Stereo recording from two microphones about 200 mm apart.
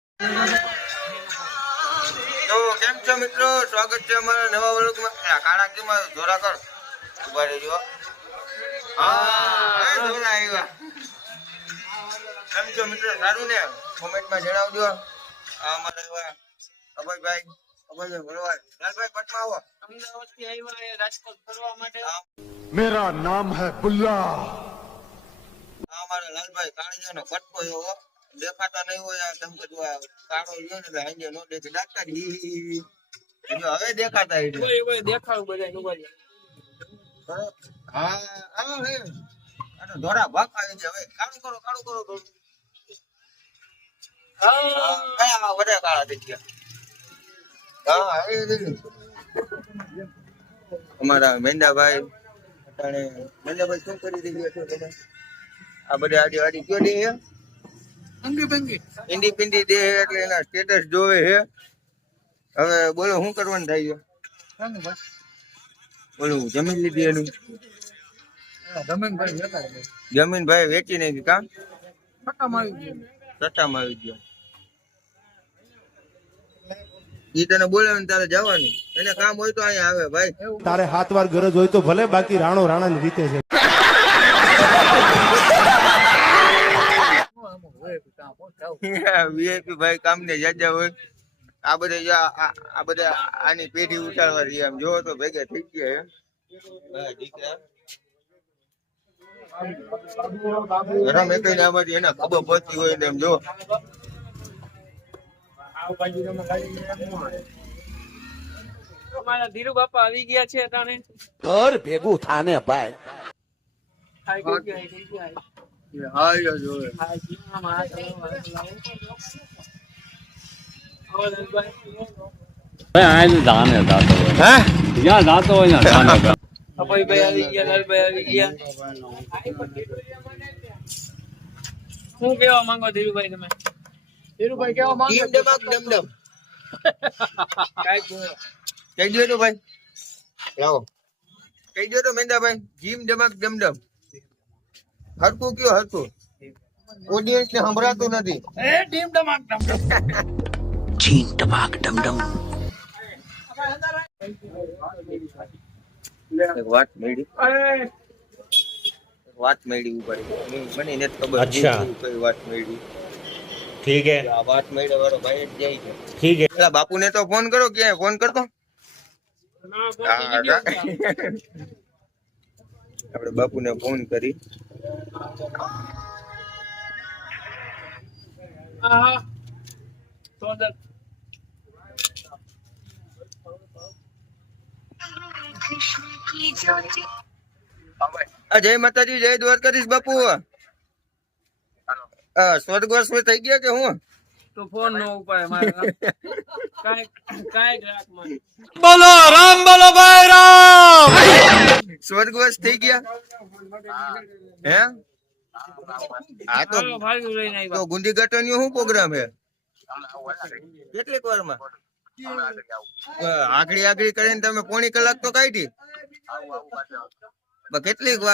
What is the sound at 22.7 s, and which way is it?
A man's voice, centre (ahead or behind).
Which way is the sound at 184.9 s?
5° right (ahead or behind).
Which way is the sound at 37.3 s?
20° right (ahead or behind).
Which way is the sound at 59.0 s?
10° left (ahead or behind).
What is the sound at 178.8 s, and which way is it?
Speech, 25° left (ahead or behind).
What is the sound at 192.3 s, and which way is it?
A man's voice, 25° right (ahead or behind).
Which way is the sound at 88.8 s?
10° left (ahead or behind).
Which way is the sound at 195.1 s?
30° left (ahead or behind).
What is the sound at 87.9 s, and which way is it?
Speech, 10° right (ahead or behind).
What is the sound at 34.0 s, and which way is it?
Speech, 10° left (ahead or behind).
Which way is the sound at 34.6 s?
35° left (ahead or behind).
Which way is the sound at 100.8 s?
20° left (ahead or behind).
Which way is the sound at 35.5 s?
15° left (ahead or behind).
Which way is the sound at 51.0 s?
15° left (ahead or behind).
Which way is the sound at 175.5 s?
10° right (ahead or behind).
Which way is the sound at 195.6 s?
25° right (ahead or behind).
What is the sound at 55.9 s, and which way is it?
A man's voice, 10° left (ahead or behind).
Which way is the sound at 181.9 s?
20° left (ahead or behind).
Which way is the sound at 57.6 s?
20° right (ahead or behind).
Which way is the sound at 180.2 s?
20° left (ahead or behind).